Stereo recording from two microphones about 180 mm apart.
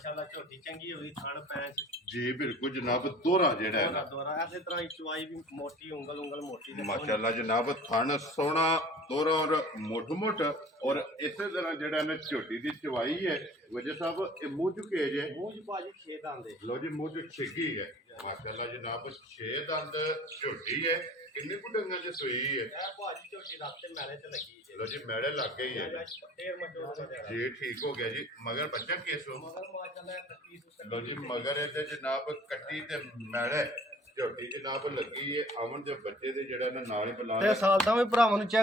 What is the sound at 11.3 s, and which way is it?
A man's voice, centre (ahead or behind).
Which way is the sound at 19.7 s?
20° left (ahead or behind).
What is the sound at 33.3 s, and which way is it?
Speech, 15° right (ahead or behind).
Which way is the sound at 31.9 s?
5° left (ahead or behind).